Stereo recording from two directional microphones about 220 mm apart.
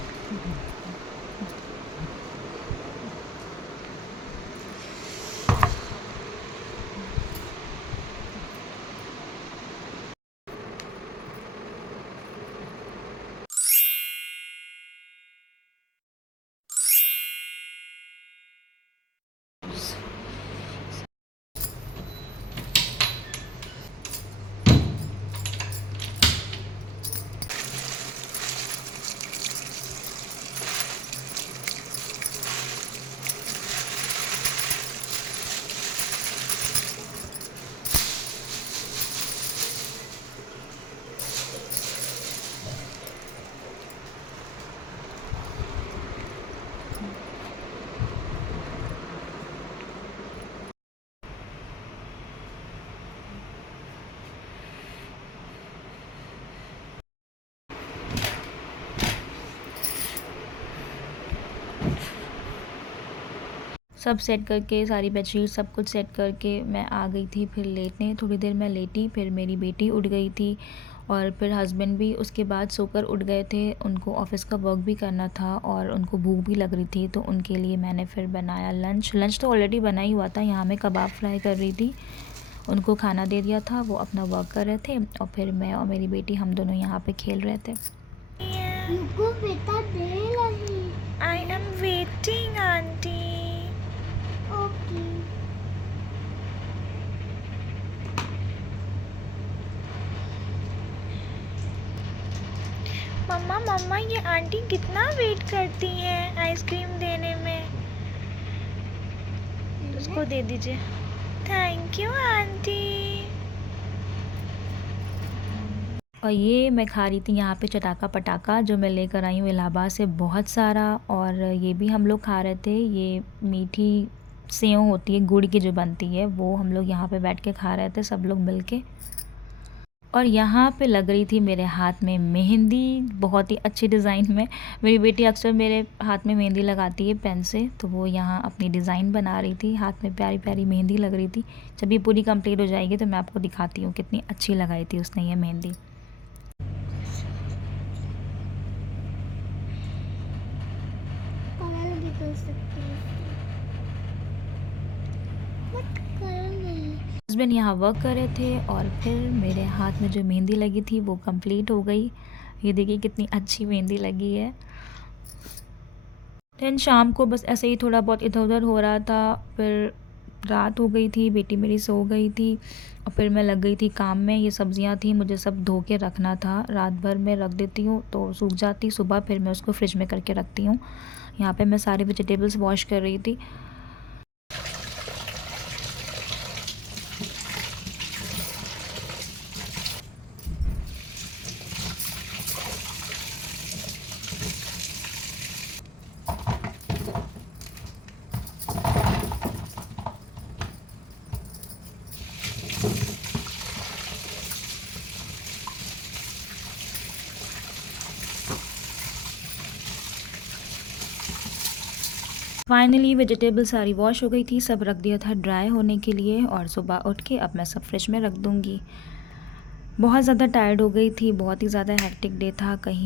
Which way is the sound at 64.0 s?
50° left (ahead or behind).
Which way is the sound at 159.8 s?
50° left (ahead or behind).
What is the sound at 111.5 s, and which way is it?
Vehicle, 5° right (ahead or behind).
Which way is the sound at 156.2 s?
20° right (ahead or behind).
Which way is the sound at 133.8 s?
45° left (ahead or behind).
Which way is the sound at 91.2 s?
Centre (ahead or behind).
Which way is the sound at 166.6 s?
50° left (ahead or behind).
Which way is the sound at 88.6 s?
5° right (ahead or behind).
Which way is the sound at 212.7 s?
50° left (ahead or behind).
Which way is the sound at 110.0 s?
10° right (ahead or behind).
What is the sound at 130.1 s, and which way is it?
A woman's voice, 45° left (ahead or behind).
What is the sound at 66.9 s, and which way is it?
Speech, 50° left (ahead or behind).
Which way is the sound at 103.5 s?
5° right (ahead or behind).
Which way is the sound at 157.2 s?
50° left (ahead or behind).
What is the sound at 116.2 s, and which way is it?
A woman's voice, 50° left (ahead or behind).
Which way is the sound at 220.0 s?
50° left (ahead or behind).